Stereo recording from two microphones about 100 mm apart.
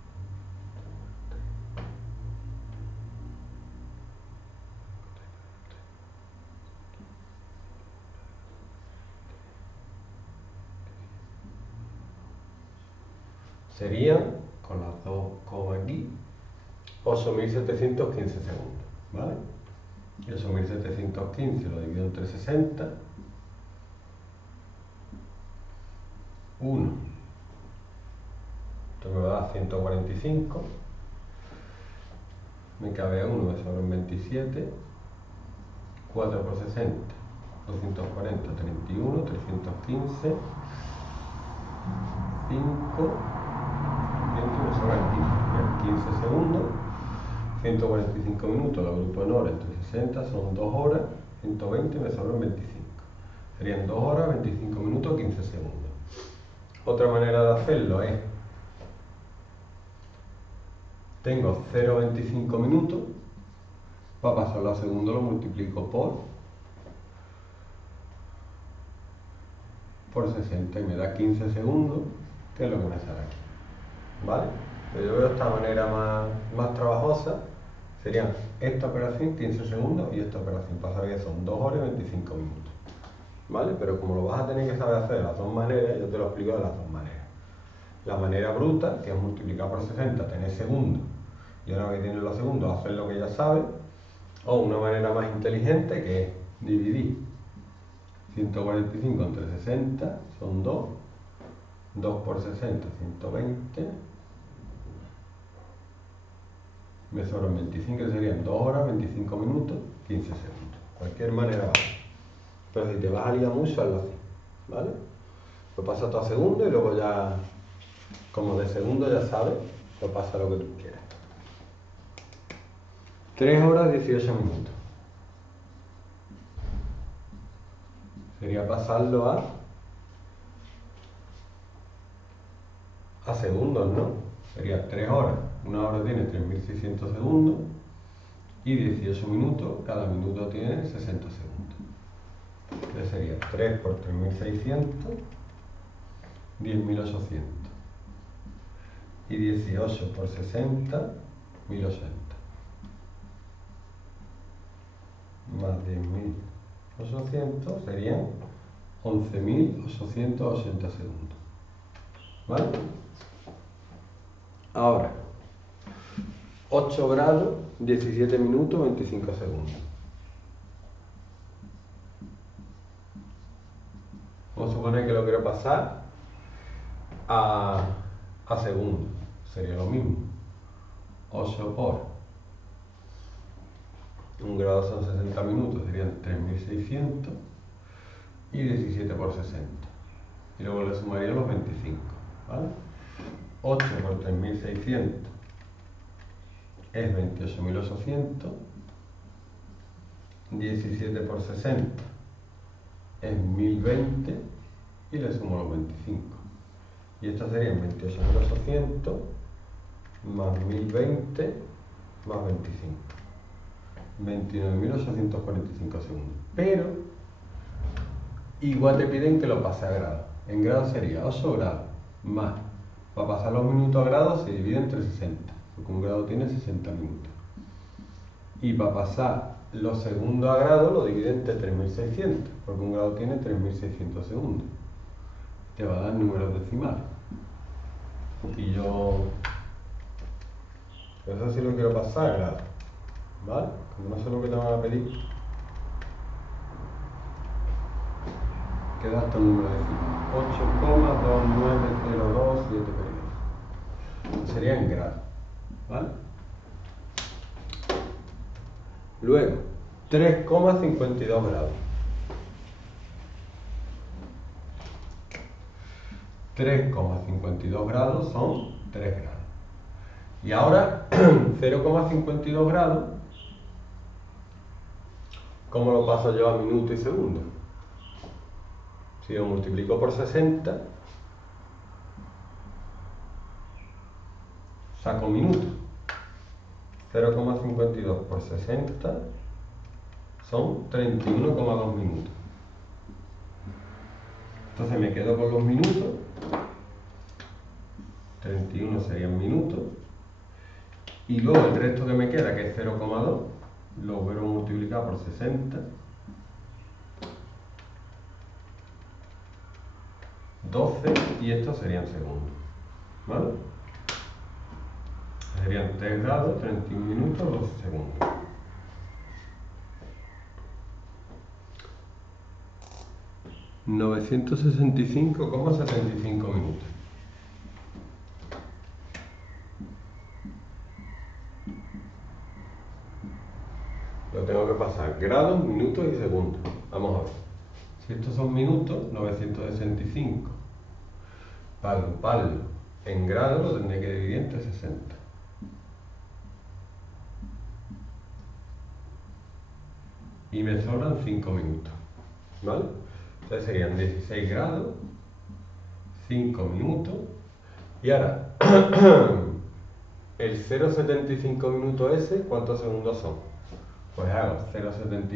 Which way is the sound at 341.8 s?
10° left (ahead or behind).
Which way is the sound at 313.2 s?
5° left (ahead or behind).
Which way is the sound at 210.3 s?
10° left (ahead or behind).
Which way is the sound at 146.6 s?
5° left (ahead or behind).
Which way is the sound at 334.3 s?
10° left (ahead or behind).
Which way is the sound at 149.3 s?
10° left (ahead or behind).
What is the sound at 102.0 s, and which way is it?
Speech, 5° left (ahead or behind).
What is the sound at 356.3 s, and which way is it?
A man's voice, 5° left (ahead or behind).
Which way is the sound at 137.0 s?
5° left (ahead or behind).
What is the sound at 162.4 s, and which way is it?
Speech, centre (ahead or behind).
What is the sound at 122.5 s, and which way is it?
Finger snapping, 15° left (ahead or behind).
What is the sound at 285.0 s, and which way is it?
Speech, 5° left (ahead or behind).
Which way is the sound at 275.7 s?
10° left (ahead or behind).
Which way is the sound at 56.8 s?
10° left (ahead or behind).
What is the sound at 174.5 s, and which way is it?
Speech, 5° left (ahead or behind).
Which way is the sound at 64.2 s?
Centre (ahead or behind).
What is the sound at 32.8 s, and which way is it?
Speech, 5° left (ahead or behind).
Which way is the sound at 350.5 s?
5° left (ahead or behind).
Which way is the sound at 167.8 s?
15° left (ahead or behind).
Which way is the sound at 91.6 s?
10° left (ahead or behind).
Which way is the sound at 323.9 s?
15° left (ahead or behind).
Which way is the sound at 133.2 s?
5° left (ahead or behind).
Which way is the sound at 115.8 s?
10° left (ahead or behind).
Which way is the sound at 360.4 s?
15° left (ahead or behind).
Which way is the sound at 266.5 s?
5° left (ahead or behind).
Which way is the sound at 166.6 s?
5° left (ahead or behind).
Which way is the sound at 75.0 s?
10° left (ahead or behind).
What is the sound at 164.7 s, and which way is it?
Speech, 20° left (ahead or behind).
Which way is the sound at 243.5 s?
10° left (ahead or behind).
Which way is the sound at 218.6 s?
5° left (ahead or behind).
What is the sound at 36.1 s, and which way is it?
A man's voice, 5° left (ahead or behind).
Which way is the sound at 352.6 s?
15° left (ahead or behind).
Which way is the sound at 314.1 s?
5° left (ahead or behind).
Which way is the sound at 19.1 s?
Centre (ahead or behind).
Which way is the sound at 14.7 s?
5° left (ahead or behind).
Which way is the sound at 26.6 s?
10° right (ahead or behind).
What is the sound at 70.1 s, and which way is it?
A man's voice, centre (ahead or behind).